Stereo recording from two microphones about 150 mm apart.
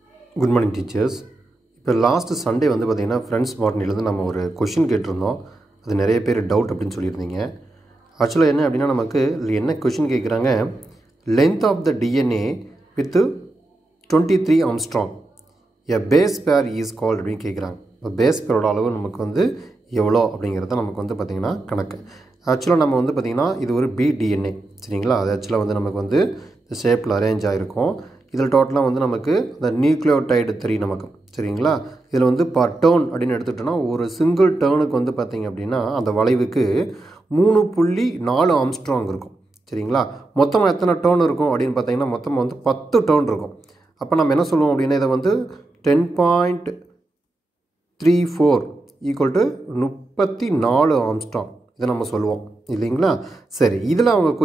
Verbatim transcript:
Good morning teachers. இப்போ last Sunday வந்து பார்த்திங்கன்னா ஃப்ரெண்ட்ஸ் பாட்னிலேருந்து நம்ம ஒரு கொஷின் கேட்டிருந்தோம். அது நிறைய பேர் டவுட் அப்படின்னு சொல்லியிருந்தீங்க. ஆக்சுவலாக என்ன அப்படின்னா, நமக்கு என்ன கொஷின் கேட்குறாங்க, length of the DNA with twenty three Armstrong a base பேர் ஈஸ் கால்ட் அப்படின்னு கேட்குறாங்க. இப்போ பேஸ் பேரோட அளவு நமக்கு வந்து எவ்வளோ அப்படிங்கிறத நமக்கு வந்து பார்த்திங்கன்னா கணக்கு. ஆக்சுவலாக நம்ம வந்து பார்த்திங்கன்னா இது ஒரு பி டிஎன்ஏ சரிங்களா. அது ஆக்சுவலாக வந்து நமக்கு வந்து இந்த ஷேப்பில் அரேஞ்ச் ஆகிருக்கும். இதில் டோட்டலாக வந்து நமக்கு இந்த நியூக்ளியோடைடு த்ரீ நமக்கு சரிங்களா. இதில் வந்து பர் டேர்ன் அப்படின்னு எடுத்துக்கிட்டோன்னா ஒரு சிங்கிள் டேர்னுக்கு வந்து பார்த்திங்க அப்படின்னா அந்த வளைவுக்கு மூணு புள்ளி நாலு ஆம்ஸ்ட்ராங் இருக்கும் சரிங்களா. மொத்தமாக எத்தனை டேர்ன் இருக்கும் அப்படின்னு பார்த்திங்கன்னா மொத்தமாக வந்து பத்து டேர்ன் இருக்கும். அப்போ நம்ம என்ன சொல்லுவோம் அப்படின்னா, இதை வந்து ten point three four equal to முப்பத்தி நாலு ஆம்ஸ்ட்ராங் இதை நம்ம சொல்லுவோம் இல்லைங்களா. சரி, இதில் அவங்க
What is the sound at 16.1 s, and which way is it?
Speech, centre (ahead or behind).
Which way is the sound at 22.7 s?
20° left (ahead or behind).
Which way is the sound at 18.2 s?
Centre (ahead or behind).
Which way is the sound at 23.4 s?
Centre (ahead or behind).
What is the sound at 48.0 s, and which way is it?
Speech, centre (ahead or behind).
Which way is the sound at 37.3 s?
10° left (ahead or behind).